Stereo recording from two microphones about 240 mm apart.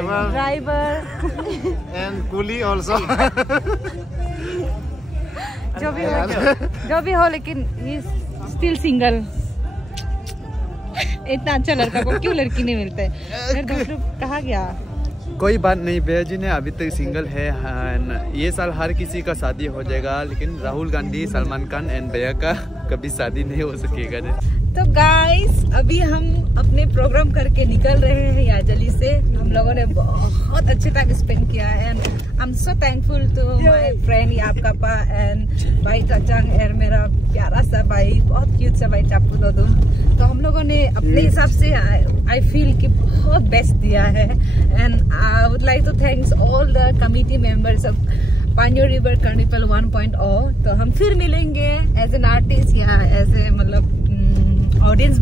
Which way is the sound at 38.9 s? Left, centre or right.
Left.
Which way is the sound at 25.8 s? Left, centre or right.
Left.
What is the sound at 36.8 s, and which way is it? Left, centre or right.
Vehicle, left.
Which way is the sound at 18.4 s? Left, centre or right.
Centre.